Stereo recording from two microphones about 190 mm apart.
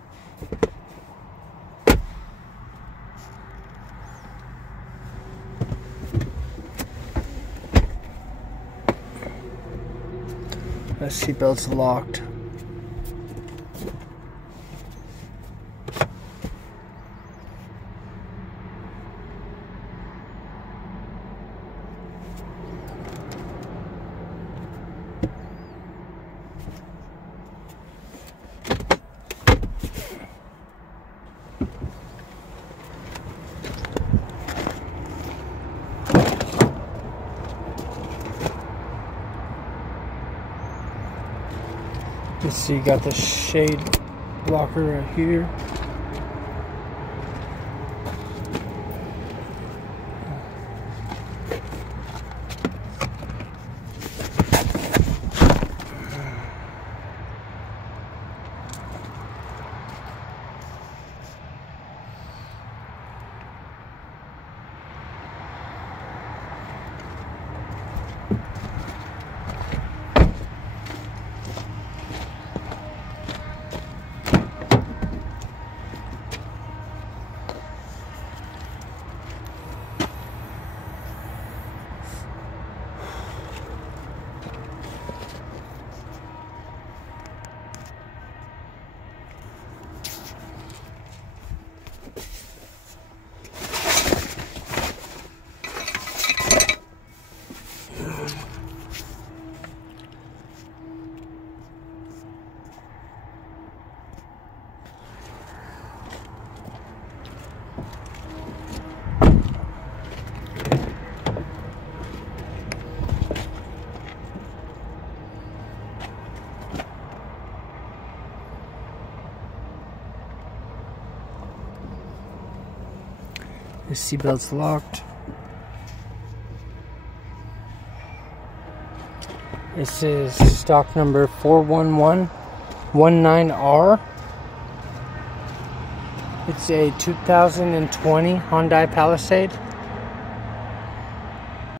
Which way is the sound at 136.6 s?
5° right (ahead or behind).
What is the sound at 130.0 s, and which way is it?
Speech, 20° right (ahead or behind).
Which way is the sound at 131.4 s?
Centre (ahead or behind).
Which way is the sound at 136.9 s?
15° right (ahead or behind).